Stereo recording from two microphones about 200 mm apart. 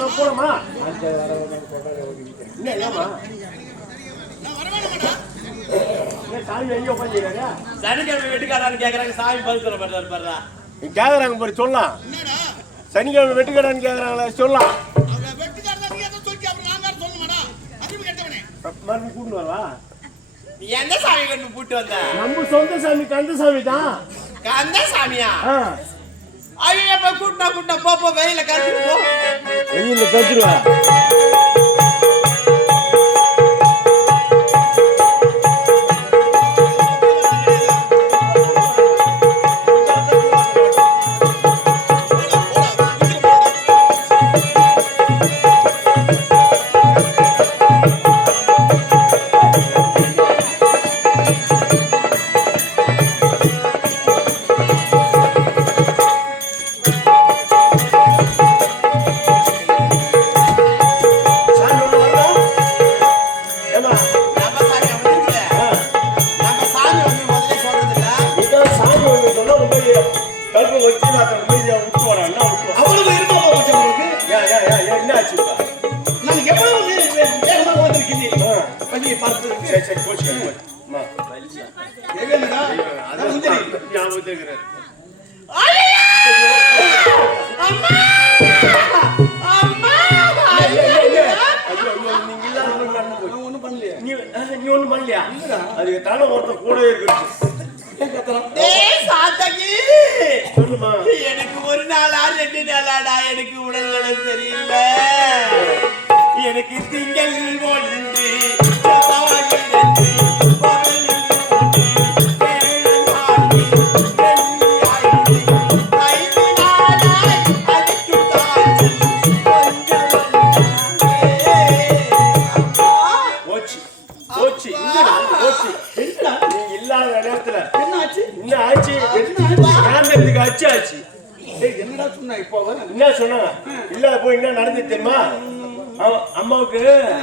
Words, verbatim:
போலாமா? இல்லை ஏமா சாமி எங்கே உட்காந்துருக்காங்க? சனிக்கிழமை வெட்டுக்காரான்னு கேட்குறாங்க. சாமி பதில் சொல்ல மாட்டாரு பாருடா. கேட்குறாங்க பாரு சொல்லலாம். சனிக்கிழமை வெட்டுக்காரான்னு கேட்குறாங்களா சொல்லலாம். மருந்து கூட்டு வரவா? நீ எந்த சாமி கண்டு கூட்டு வந்த? நம்ம சொந்த சாமி கந்தசாமி தான். கந்தசாமியா? ஐயோ போய் கூட்டினா கூட்டினா போ வெயில கத்துட்டு போ. வெயில கத்துருவா. நீ ஒண்ணு பண்ணலையா? அது தானே ஒருத்தர் கூட இருக்கு. சொல்லுமா. எனக்கு ஒரு நாளா ரெண்டு நாளாடா எனக்கு உடல்நலம் சரியில்லை. எனக்கு திங்கள் ஒன்று என்ன சொன்னாங்க? இல்ல போய் என்ன நடந்து தெரியுமா? அம்மாவுக்கு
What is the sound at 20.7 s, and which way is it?
A man's voice, 5° left (ahead or behind).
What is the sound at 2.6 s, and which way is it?
Speech, 40° right (ahead or behind).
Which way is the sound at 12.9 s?
Centre (ahead or behind).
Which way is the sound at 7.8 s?
5° left (ahead or behind).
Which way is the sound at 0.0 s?
40° right (ahead or behind).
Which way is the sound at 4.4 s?
40° right (ahead or behind).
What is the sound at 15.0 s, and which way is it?
Music, 40° right (ahead or behind).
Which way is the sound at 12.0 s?
40° right (ahead or behind).